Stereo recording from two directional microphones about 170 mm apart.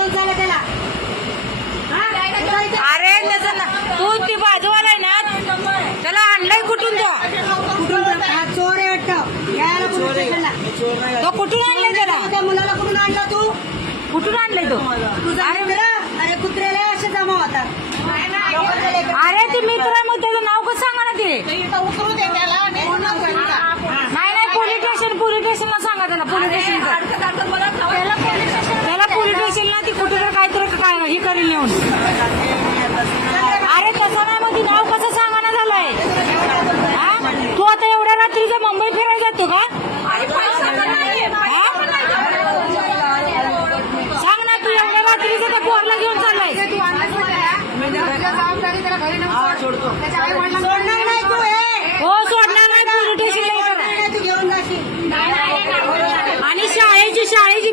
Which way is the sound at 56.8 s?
35° right (ahead or behind).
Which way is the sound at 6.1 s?
25° right (ahead or behind).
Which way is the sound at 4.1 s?
35° right (ahead or behind).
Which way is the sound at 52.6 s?
40° right (ahead or behind).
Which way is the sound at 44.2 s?
35° right (ahead or behind).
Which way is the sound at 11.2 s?
40° right (ahead or behind).